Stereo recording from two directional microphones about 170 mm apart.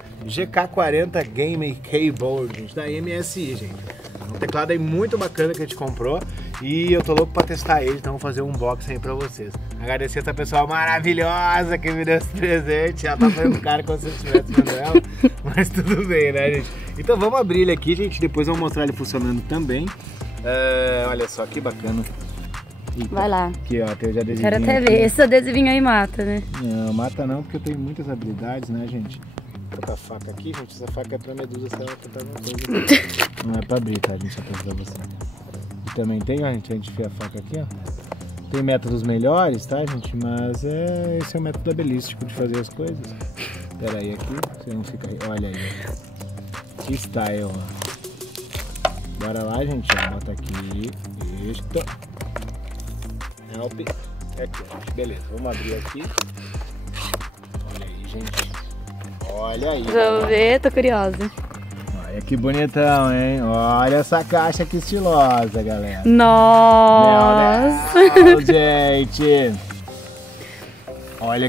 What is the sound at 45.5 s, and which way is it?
Speech, centre (ahead or behind).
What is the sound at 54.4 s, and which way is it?
Speech, 40° left (ahead or behind).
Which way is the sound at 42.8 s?
45° left (ahead or behind).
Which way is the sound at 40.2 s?
35° left (ahead or behind).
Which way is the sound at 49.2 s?
35° left (ahead or behind).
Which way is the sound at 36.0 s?
35° left (ahead or behind).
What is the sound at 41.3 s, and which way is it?
Speech, 60° left (ahead or behind).